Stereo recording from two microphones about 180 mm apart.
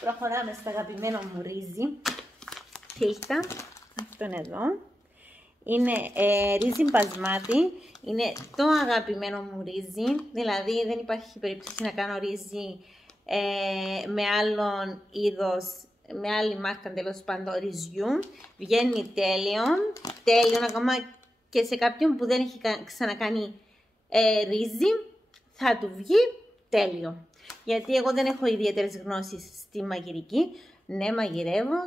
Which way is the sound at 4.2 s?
10° right (ahead or behind).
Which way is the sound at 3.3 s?
20° left (ahead or behind).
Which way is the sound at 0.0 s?
15° right (ahead or behind).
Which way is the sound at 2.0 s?
Centre (ahead or behind).